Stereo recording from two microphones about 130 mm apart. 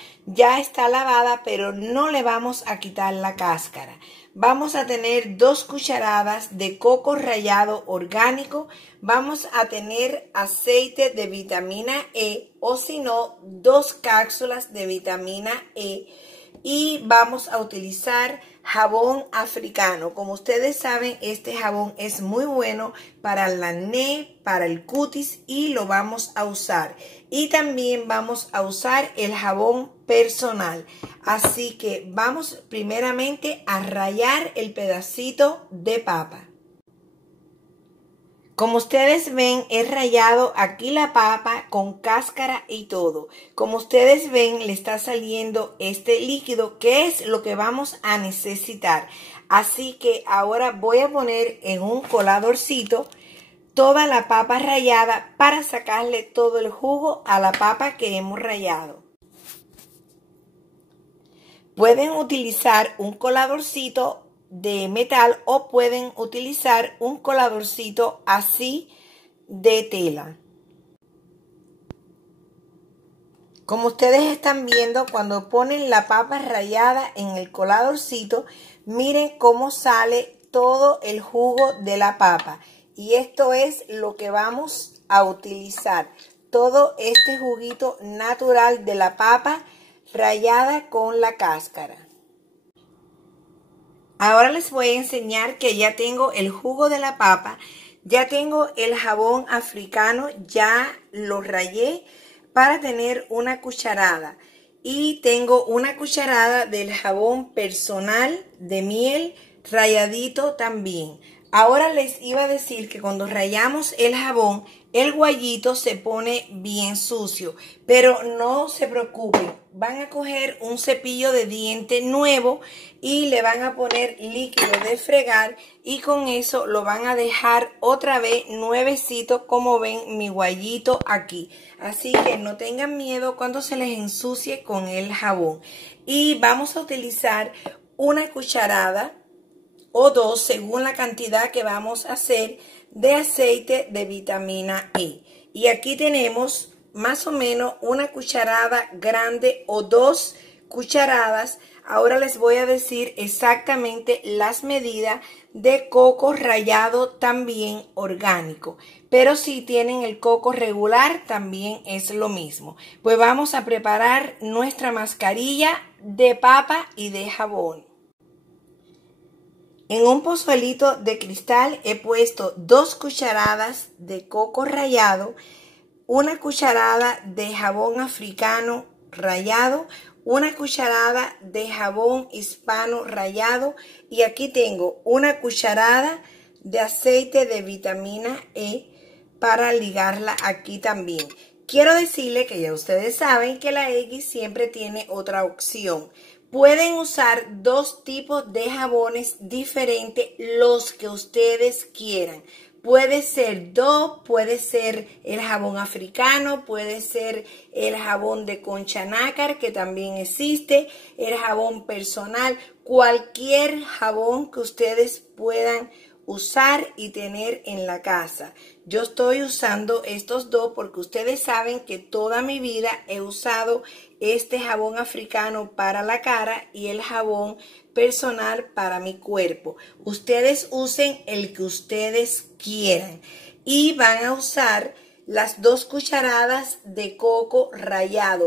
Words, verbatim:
Ya está lavada, pero no le vamos a quitar la cáscara. Vamos a tener dos cucharadas de coco rallado orgánico. Vamos a tener aceite de vitamina E o si no, dos cápsulas de vitamina E. Y vamos a utilizar jabón africano. Como ustedes saben, este jabón es muy bueno para el acné, para el cutis y lo vamos a usar. Y también vamos a usar el jabón personal. Así que vamos primeramente a rallar el pedacito de papa. Como ustedes ven, he rallado aquí la papa con cáscara y todo. Como ustedes ven, le está saliendo este líquido, que es lo que vamos a necesitar. Así que ahora voy a poner en un coladorcito toda la papa rallada para sacarle todo el jugo a la papa que hemos rallado. Pueden utilizar un coladorcito de metal o pueden utilizar un coladorcito así de tela. Como ustedes están viendo, cuando ponen la papa rallada en el coladorcito, miren cómo sale todo el jugo de la papa. Y esto es lo que vamos a utilizar. Todo este juguito natural de la papa rallada con la cáscara. Ahora les voy a enseñar que ya tengo el jugo de la papa, ya tengo el jabón africano, ya lo rallé para tener una cucharada. Y tengo una cucharada del jabón personal de miel ralladito también. Ahora les iba a decir que cuando rallamos el jabón, el guayito se pone bien sucio, pero no se preocupen. Van a coger un cepillo de diente nuevo y le van a poner líquido de fregar y con eso lo van a dejar otra vez nuevecito, como ven mi guayito aquí. Así que no tengan miedo cuando se les ensucie con el jabón. Y vamos a utilizar una cucharada o dos según la cantidad que vamos a hacer de aceite de vitamina E. Y aquí tenemos más o menos una cucharada grande o dos cucharadas. Ahora les voy a decir exactamente las medidas de coco rallado también orgánico. Pero si tienen el coco regular también es lo mismo. Pues vamos a preparar nuestra mascarilla de papa y de jabón. En un pozuelito de cristal he puesto dos cucharadas de coco rallado, una cucharada de jabón africano rallado, una cucharada de jabón hispano rallado y aquí tengo una cucharada de aceite de vitamina E para ligarla aquí también. Quiero decirle que ya ustedes saben que la X siempre tiene otra opción. Pueden usar dos tipos de jabones diferentes, los que ustedes quieran. Puede ser Dove, puede ser el jabón africano, puede ser el jabón de concha nácar, que también existe, el jabón personal, cualquier jabón que ustedes puedan usar y tener en la casa. Yo estoy usando estos dos porque ustedes saben que toda mi vida he usado este jabón africano para la cara y el jabón personal para mi cuerpo. Ustedes usen el que ustedes quieran y van a usar las dos cucharadas de coco rallado.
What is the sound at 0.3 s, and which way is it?
Speech, centre (ahead or behind).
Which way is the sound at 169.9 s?
Centre (ahead or behind).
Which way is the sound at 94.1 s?
Centre (ahead or behind).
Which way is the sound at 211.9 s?
Centre (ahead or behind).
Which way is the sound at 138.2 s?
15° left (ahead or behind).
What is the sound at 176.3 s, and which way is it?
Speech, centre (ahead or behind).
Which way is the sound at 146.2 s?
Centre (ahead or behind).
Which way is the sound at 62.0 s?
10° right (ahead or behind).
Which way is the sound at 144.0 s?
15° right (ahead or behind).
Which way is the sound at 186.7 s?
Centre (ahead or behind).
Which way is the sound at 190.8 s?
Centre (ahead or behind).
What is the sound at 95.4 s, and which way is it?
Speech, centre (ahead or behind).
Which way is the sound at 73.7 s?
35° right (ahead or behind).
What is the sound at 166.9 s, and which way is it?
Speech, centre (ahead or behind).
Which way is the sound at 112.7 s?
5° right (ahead or behind).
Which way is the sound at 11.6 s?
10° right (ahead or behind).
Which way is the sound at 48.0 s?
15° right (ahead or behind).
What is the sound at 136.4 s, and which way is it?
Speech, 15° right (ahead or behind).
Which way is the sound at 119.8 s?
15° right (ahead or behind).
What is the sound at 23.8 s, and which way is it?
A woman's voice, centre (ahead or behind).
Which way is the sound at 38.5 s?
Centre (ahead or behind).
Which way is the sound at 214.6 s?
5° left (ahead or behind).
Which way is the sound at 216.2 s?
10° left (ahead or behind).